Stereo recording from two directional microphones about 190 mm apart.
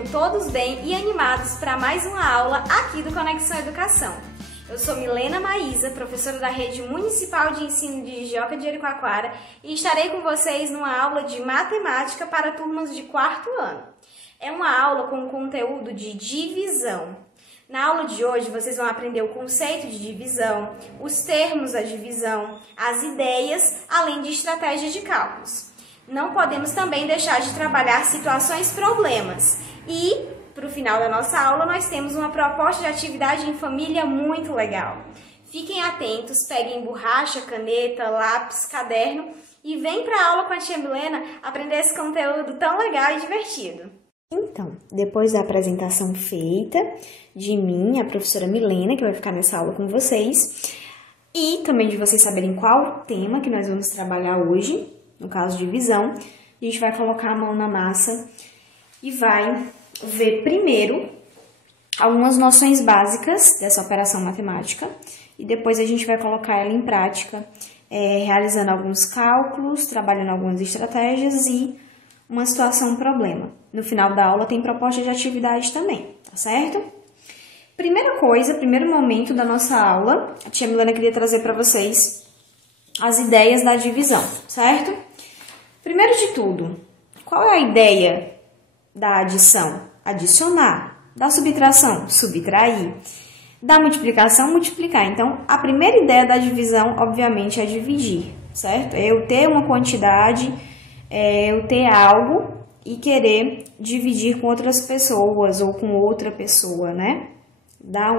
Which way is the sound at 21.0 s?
5° right (ahead or behind).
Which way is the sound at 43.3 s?
5° right (ahead or behind).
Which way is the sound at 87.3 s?
35° left (ahead or behind).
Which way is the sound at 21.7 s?
Centre (ahead or behind).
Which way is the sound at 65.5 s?
35° left (ahead or behind).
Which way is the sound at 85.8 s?
35° left (ahead or behind).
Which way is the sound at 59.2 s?
35° left (ahead or behind).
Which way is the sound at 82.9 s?
30° left (ahead or behind).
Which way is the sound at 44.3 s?
15° left (ahead or behind).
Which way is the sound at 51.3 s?
35° left (ahead or behind).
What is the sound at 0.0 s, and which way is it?
A woman's voice, centre (ahead or behind).